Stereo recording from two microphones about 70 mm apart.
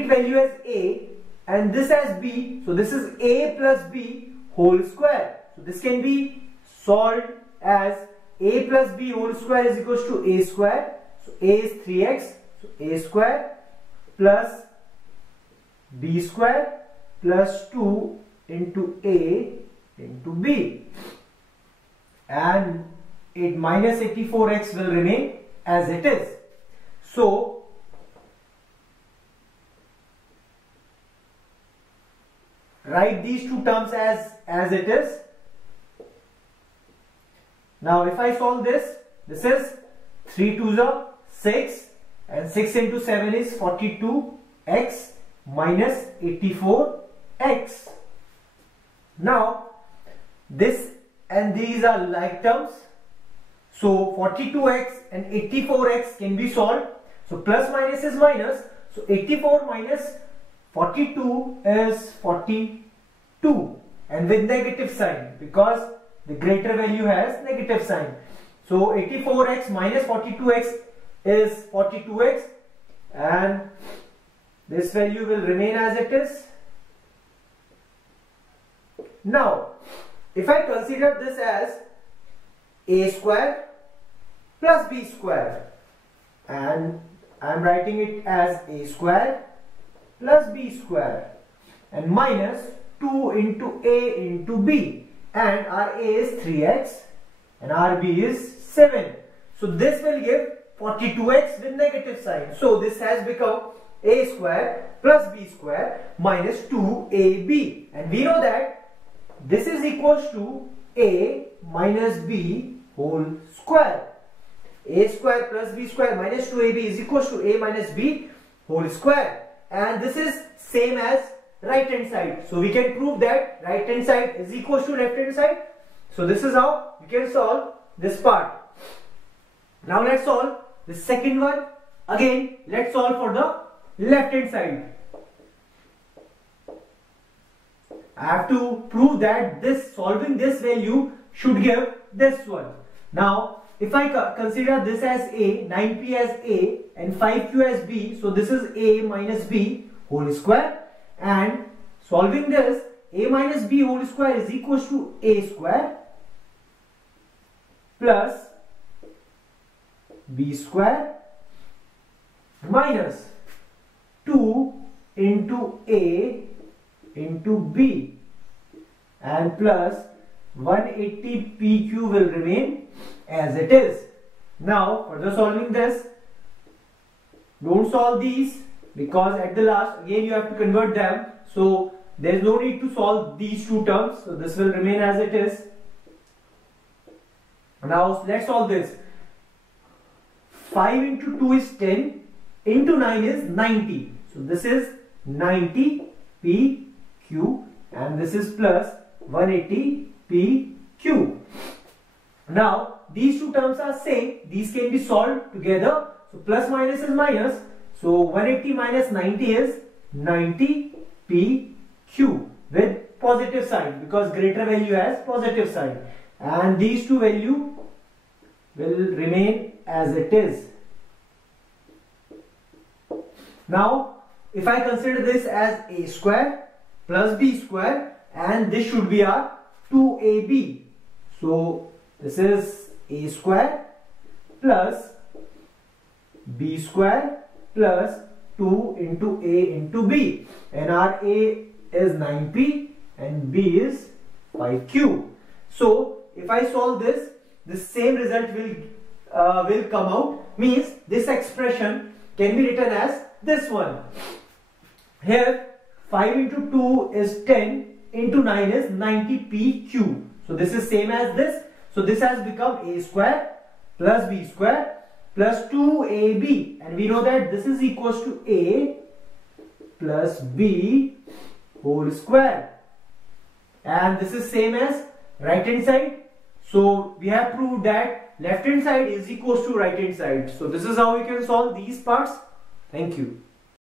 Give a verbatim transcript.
value as A and this as B. So this is A plus B whole square. So this can be solved as A plus B whole square is equals to A square. So A is three x. So A square plus B square plus two into A into B. And it minus eighty-four x will remain as it is. So write these two terms as as it is. Now if I solve this, this is three twos are six and six into seven is forty-two x minus eighty-four x. Now this and these are like terms. So forty-two x and eighty-four x can be solved. So plus minus is minus. So eighty-four minus forty-two is forty-two and with negative sign because the greater value has negative sign. So eighty-four x minus forty-two x is forty-two x and this value will remain as it is. Now if I consider this as A square plus B square and I am writing it as A square plus B square and minus two into A into B, and our A is three x and our B is seven. So this will give forty-two x with negative sign. So this has become A square plus B square minus two A B, and we know that this is equals to A minus B whole square. A square plus B square minus two A B is equals to A minus B whole square, and this is same as right hand side. So we can prove that right hand side is equals to left hand side. So this is how we can solve this part. Now let's solve the second one. Again let's solve for the left hand side. I have to prove that this solving this value should give this one. Now if I consider this as A, nine p as A and five q as B, so this is A minus B whole square, and solving this, A minus B whole square is equals to A square plus B square minus two into A into B, and plus one hundred eighty P Q will remain as it is. Now further solving this, don't solve these because at the last again you have to convert them, so there is no need to solve these two terms, so this will remain as it is. Now let's solve this. five into two is ten, into nine is ninety, so this is ninety P Q and this is plus one hundred eighty P Q. Now these two terms are same, these can be solved together, so plus minus is minus, so one hundred eighty minus ninety is ninety P Q with positive sign because greater value has positive sign, and these two value will remain as it is. Now if I consider this as A square plus B square, and this should be our two A B, so this is A square plus B square plus two into A into B, and our A is nine P and B is five Q. So if I solve this, the same result will uh, will come out, means this expression can be written as this one. Here five into two is ten, into nine is ninety P Q, so this is same as this, so this has become A square plus B square plus two A B, and we know that this is equals to A plus B whole square, and this is same as right hand side, so we have proved that left hand side is equals to right hand side. So this is how we can solve these parts. Thank you.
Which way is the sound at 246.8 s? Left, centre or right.
Centre.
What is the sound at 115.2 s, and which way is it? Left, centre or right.
Speech, left.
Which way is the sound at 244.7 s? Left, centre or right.
Centre.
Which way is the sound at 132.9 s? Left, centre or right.
Centre.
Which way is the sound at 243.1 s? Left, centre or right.
Centre.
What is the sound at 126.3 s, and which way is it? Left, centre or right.
A woman's voice, left.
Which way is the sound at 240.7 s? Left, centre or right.
Centre.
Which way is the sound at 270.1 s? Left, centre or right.
Centre.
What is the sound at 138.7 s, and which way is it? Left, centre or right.
Speech, centre.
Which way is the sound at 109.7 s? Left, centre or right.
Left.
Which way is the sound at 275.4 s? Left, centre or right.
Centre.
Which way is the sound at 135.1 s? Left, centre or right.
Centre.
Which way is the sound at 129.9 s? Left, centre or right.
Centre.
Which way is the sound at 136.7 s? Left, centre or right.
Centre.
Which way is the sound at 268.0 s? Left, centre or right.
Centre.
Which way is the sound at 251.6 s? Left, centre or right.
Centre.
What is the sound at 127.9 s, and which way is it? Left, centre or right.
Speech, left.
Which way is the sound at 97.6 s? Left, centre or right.
Centre.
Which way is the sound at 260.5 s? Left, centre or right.
Centre.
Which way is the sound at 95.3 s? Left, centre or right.
Left.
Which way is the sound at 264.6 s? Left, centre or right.
Centre.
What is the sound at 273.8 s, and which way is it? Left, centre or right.
A man's voice, centre.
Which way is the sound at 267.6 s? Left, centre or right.
Centre.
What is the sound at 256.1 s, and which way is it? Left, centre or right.
A woman's voice, centre.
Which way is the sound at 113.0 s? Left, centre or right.
Left.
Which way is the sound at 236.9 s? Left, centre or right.
Centre.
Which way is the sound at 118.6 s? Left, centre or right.
Left.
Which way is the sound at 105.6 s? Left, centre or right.
Centre.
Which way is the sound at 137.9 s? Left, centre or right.
Centre.